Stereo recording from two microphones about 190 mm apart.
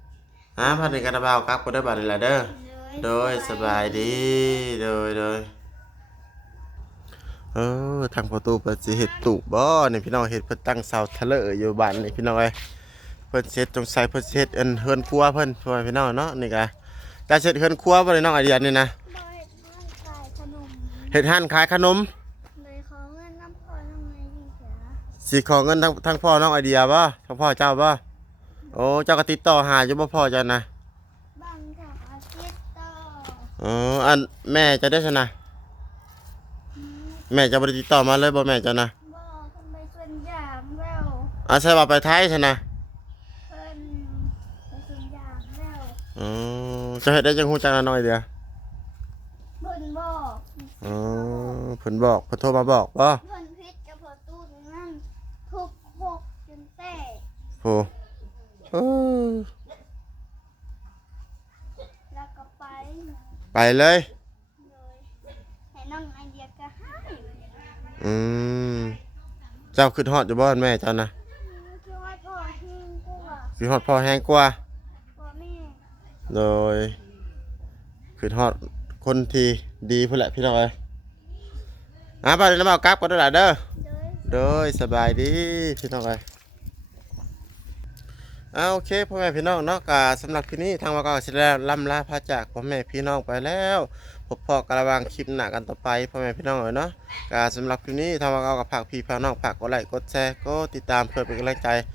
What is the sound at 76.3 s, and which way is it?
Speech, 20° right (ahead or behind).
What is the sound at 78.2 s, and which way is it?
Speech, 10° right (ahead or behind).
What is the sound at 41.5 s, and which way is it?
Speech, centre (ahead or behind).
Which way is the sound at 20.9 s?
5° right (ahead or behind).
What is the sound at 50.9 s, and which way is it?
Speech, 20° right (ahead or behind).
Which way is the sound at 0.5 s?
5° left (ahead or behind).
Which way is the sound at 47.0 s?
5° left (ahead or behind).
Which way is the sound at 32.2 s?
10° left (ahead or behind).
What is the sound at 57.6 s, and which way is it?
Speech, 10° right (ahead or behind).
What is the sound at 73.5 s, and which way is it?
Speech, 5° right (ahead or behind).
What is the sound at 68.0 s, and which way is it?
A man's voice, centre (ahead or behind).